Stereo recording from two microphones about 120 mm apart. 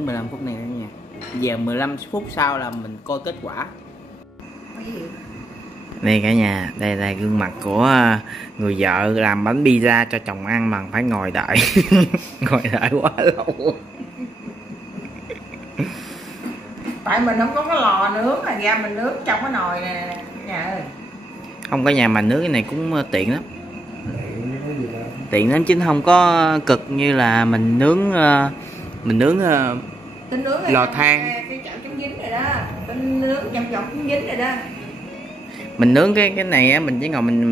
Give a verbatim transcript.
mười lăm phút này nữa nha. Giờ mười lăm phút sau là mình coi kết quả. Đây cả nhà, đây là gương mặt của người vợ làm bánh pizza cho chồng ăn bằng phải ngồi đợi. Ngồi đợi quá lâu. Tại mình không có cái lò nướng là ra mình nướng trong cái nồi nè nhà ơi. Không có nhà mà nướng cái này cũng tiện lắm. Tiện lắm chứ không có cực như là mình nướng mình nướng tính nướng lò than. Cái chảo chống dính rồi đó, tính nướng chăm chọc chống dính rồi đó. Mình nướng cái cái này á, mình chỉ ngồi mình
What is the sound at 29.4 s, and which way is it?
Speech, 20° right (ahead or behind).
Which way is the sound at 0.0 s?
25° left (ahead or behind).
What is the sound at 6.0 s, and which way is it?
Speech, centre (ahead or behind).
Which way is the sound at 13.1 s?
35° right (ahead or behind).